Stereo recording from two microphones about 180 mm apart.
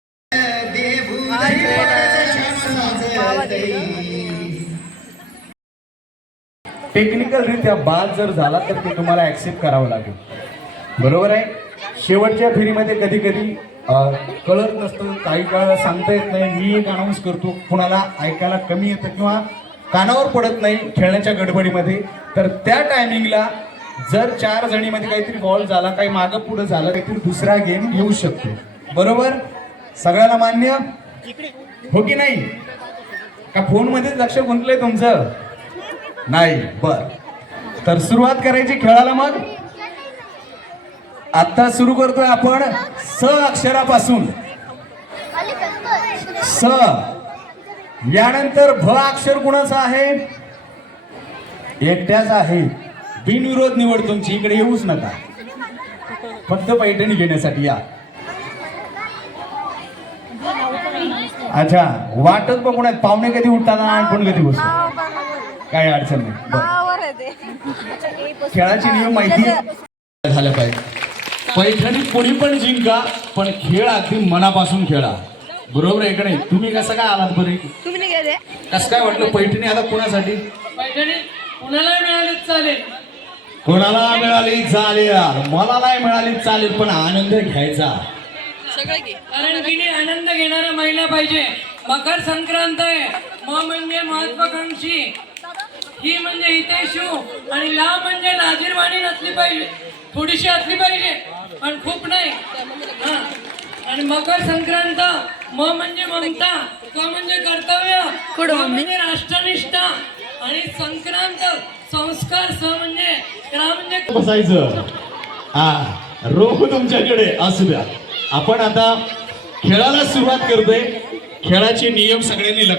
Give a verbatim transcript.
Technical रित्या बाद जर झाला तर ते तुम्हाला ऍक्सेप्ट करावं लागेल, बरोबर आहे. शेवटच्या फेरीमध्ये कधी कधी कळत नसतं, काही काळ सांगता येत नाही. मी एक अनाऊन्स करतो, कुणाला ऐकायला कमी येतं किंवा कानावर पडत नाही खेळण्याच्या गडबडीमध्ये, तर त्या टायमिंगला जर चार जणीमध्ये काहीतरी बॉल झाला, काही मागं पुढं झालं, काहीतरी दुसरा गेम येऊ शकतो, बरोबर. सगळ्याला मान्य हो की नाही? का फोनमध्येच लक्ष गुंतलंय तुमचं? नाही, बर. तर सुरुवात करायची खेळाला. मग आता सुरू करतोय आपण स अक्षरापासून. स यानंतर भ अक्षर कुणाचं आहे? एकट्याच आहे. बिनविरोध निवड तुमची, इकडे येऊच नका, फक्त पैठणी घेण्यासाठी या. अच्छा, वाटच बघून आहेत पाहुणे कधी उठतात आणि कोण कधी बसतो, काही अडचण नाही. खेळाचे नियम माहिती झाल्या पाहिजे. पैठणी कोणी पण जिंका, पण खेळ अगदी मनापासून खेळा, बरोबर आहे का नाही? तुम्ही कसं काय आलात बरे? कसं काय वाटलं पैठणी आता कोणासाठी? पैठणी कोणाला मिळाली चालेल, कोणाला मिळाली चालेल, मला नाही मिळाली चालेल, पण आनंद घ्यायचा. कारण की आनंद घेणारा महिला पाहिजे. मकर संक्रांत आहे, म म्हणजे महत्वाकांक्षी, ही म्हणजे हितेशू, आणि ला म्हणजे लाजीरवाणी नसली पाहिजे, थोडीशी असली पाहिजे पण खूप नाही. हा, आणि मकर संक्रांत, म म्हणजे ममता, क म्हणजे कर्तव्य, क म्हणजे राष्ट्रनिष्ठा, आणि संक्रांत संस्कार, स म्हणजे क्रा म्हणजे बसायचं. हा, रोख तुमच्याकडे असू द्या. आपण आता खेळाला सुरुवात करतोय. खेळाचे नियम सगळ्यांनी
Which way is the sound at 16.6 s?
45° right (ahead or behind).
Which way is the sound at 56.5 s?
25° right (ahead or behind).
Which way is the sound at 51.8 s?
20° right (ahead or behind).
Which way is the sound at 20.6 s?
5° right (ahead or behind).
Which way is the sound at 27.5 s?
20° right (ahead or behind).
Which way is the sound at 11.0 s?
15° right (ahead or behind).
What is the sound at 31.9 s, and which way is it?
A man's voice, 55° right (ahead or behind).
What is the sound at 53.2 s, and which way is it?
A man's voice, 30° right (ahead or behind).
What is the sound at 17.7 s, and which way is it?
A man's voice, 25° right (ahead or behind).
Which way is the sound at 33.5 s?
50° right (ahead or behind).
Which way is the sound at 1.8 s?
45° left (ahead or behind).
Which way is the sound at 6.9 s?
15° right (ahead or behind).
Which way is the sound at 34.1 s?
30° right (ahead or behind).